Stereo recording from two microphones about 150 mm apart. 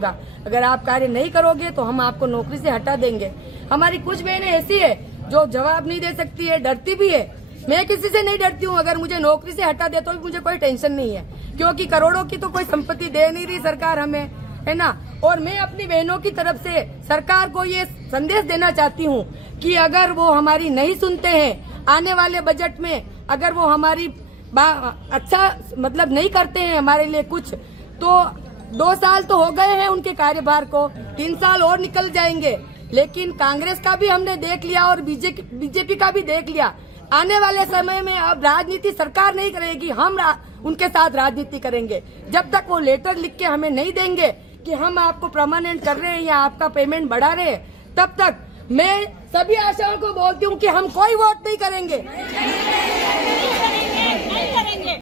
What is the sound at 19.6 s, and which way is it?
A woman's voice, 45° right (ahead or behind).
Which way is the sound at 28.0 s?
45° right (ahead or behind).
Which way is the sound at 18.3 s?
25° right (ahead or behind).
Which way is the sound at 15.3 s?
35° right (ahead or behind).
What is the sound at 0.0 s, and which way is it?
A man's voice, 30° right (ahead or behind).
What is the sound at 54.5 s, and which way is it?
Chatter, 40° left (ahead or behind).